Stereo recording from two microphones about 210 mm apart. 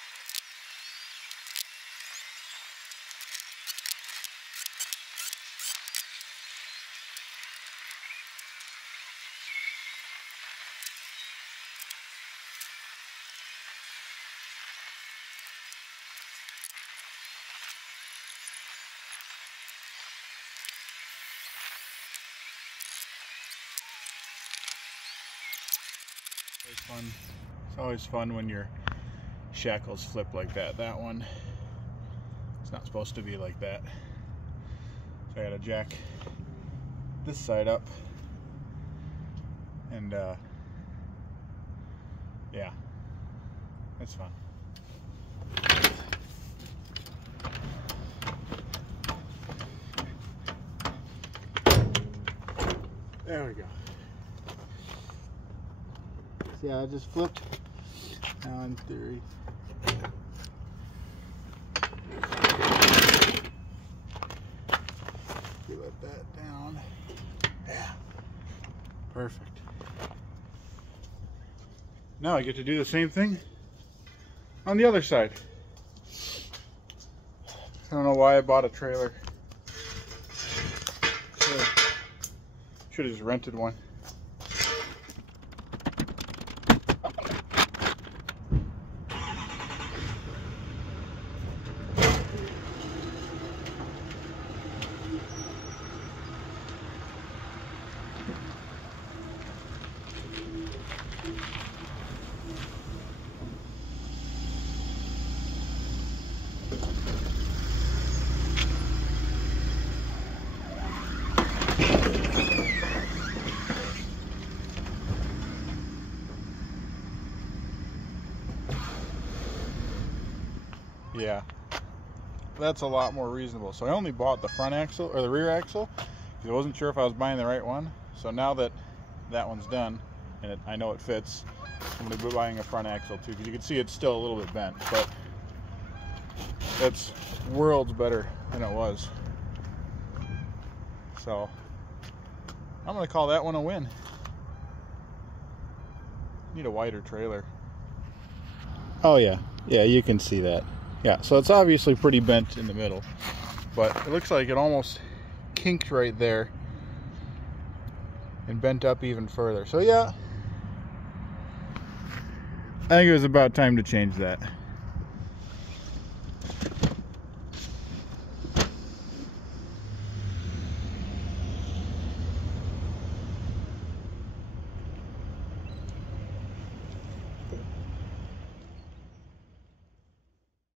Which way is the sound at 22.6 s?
Centre (ahead or behind).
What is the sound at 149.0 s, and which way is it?
Speech, 20° right (ahead or behind).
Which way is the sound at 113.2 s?
10° left (ahead or behind).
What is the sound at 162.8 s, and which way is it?
Speech, 15° left (ahead or behind).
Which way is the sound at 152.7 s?
10° right (ahead or behind).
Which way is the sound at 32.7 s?
Centre (ahead or behind).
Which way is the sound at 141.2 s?
5° right (ahead or behind).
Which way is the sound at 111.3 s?
10° left (ahead or behind).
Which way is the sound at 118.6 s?
5° left (ahead or behind).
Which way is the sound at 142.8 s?
Centre (ahead or behind).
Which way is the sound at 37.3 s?
10° right (ahead or behind).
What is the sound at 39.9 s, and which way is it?
Speech, centre (ahead or behind).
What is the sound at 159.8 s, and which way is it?
Speech, 15° right (ahead or behind).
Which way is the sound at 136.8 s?
5° right (ahead or behind).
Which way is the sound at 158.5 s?
Centre (ahead or behind).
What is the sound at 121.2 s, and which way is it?
Vehicle, 5° right (ahead or behind).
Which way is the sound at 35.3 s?
5° right (ahead or behind).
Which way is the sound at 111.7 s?
Centre (ahead or behind).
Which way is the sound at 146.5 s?
5° right (ahead or behind).